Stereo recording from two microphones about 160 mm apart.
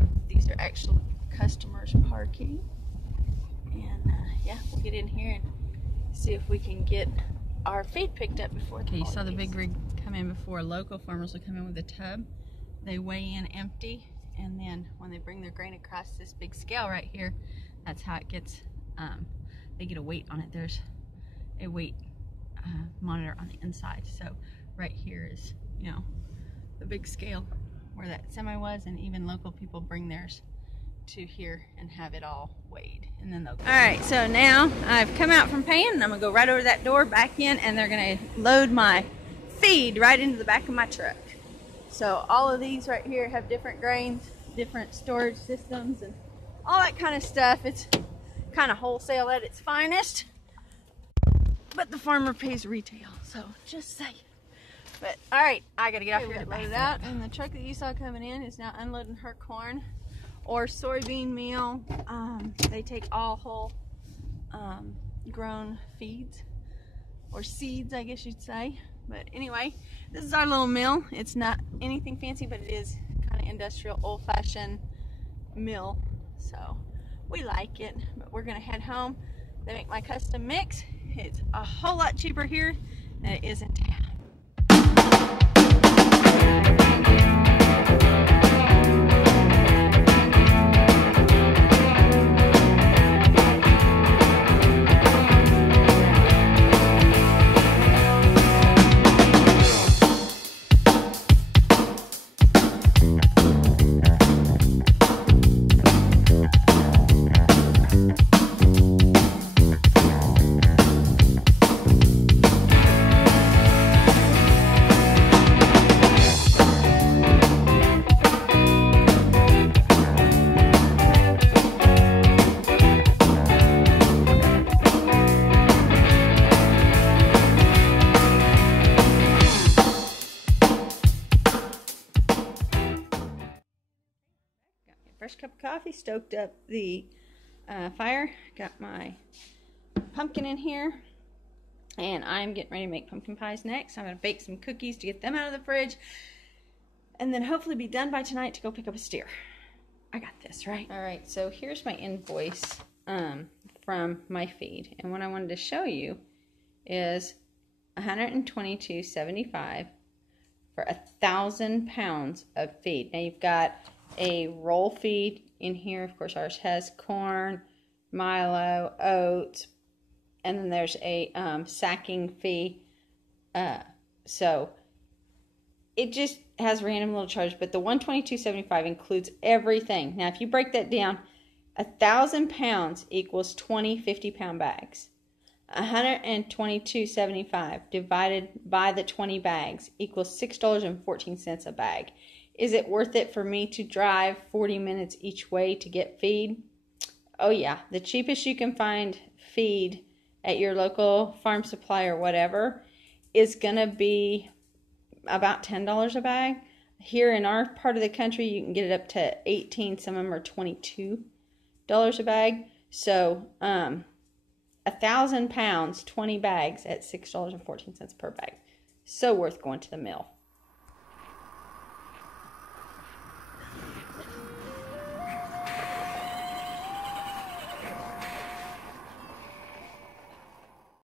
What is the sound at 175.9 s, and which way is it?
A woman's voice, centre (ahead or behind).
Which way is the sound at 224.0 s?
Centre (ahead or behind).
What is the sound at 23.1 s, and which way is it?
Speech, centre (ahead or behind).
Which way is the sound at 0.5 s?
5° right (ahead or behind).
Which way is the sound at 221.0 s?
Centre (ahead or behind).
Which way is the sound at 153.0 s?
Centre (ahead or behind).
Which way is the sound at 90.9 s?
Centre (ahead or behind).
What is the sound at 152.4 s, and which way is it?
Speech, 25° right (ahead or behind).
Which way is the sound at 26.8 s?
Centre (ahead or behind).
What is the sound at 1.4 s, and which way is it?
Speech, 5° right (ahead or behind).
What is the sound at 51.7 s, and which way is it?
Speech, 5° left (ahead or behind).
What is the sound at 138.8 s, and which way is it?
A woman's voice, 5° right (ahead or behind).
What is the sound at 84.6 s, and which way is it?
Music, centre (ahead or behind).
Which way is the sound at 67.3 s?
Centre (ahead or behind).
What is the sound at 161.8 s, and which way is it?
A woman's voice, 5° right (ahead or behind).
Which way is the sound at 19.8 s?
Centre (ahead or behind).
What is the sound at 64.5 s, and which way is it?
Speech, 5° right (ahead or behind).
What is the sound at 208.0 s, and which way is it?
A woman's voice, 5° right (ahead or behind).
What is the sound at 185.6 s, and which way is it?
A woman's voice, 5° right (ahead or behind).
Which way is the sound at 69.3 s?
5° right (ahead or behind).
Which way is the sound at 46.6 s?
15° right (ahead or behind).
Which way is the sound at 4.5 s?
Centre (ahead or behind).